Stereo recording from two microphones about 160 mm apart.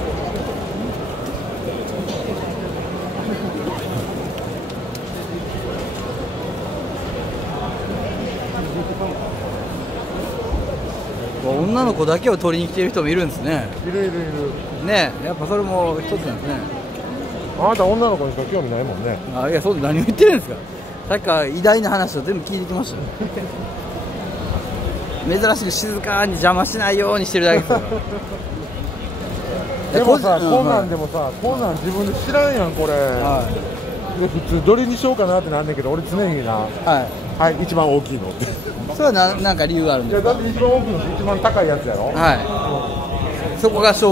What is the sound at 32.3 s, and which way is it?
Speech, 15° left (ahead or behind).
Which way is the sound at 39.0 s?
20° left (ahead or behind).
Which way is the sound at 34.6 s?
40° left (ahead or behind).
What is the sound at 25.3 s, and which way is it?
Speech, 25° left (ahead or behind).